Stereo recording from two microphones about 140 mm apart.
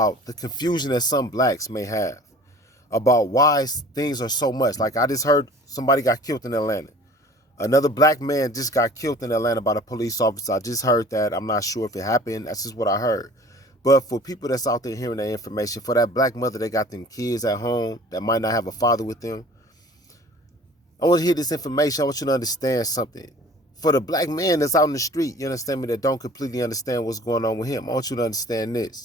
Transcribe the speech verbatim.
the confusion that some blacks may have about why things are so much. Like I just heard somebody got killed in Atlanta. Another black man just got killed in Atlanta by the police officer. I just heard that. I'm not sure if it happened. That's just what I heard. But for people that's out there hearing that information, for that black mother that got them kids at home that might not have a father with them, I want to hear this information. I want you to understand something. For the black man that's out in the street, you understand me, that don't completely understand what's going on with him, I want you to understand this.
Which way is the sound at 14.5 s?
25° left (ahead or behind).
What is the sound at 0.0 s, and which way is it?
Speech, 25° left (ahead or behind).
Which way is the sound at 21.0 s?
25° left (ahead or behind).